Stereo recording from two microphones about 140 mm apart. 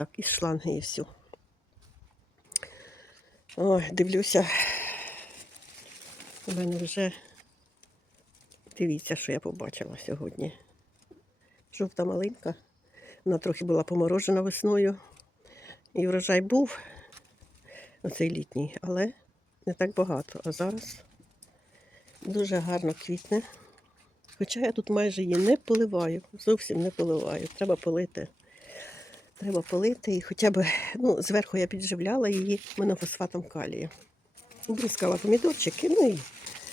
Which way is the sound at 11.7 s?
20° left (ahead or behind).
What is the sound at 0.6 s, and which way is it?
Speech, 30° left (ahead or behind).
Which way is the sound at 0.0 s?
10° left (ahead or behind).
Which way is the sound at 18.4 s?
10° left (ahead or behind).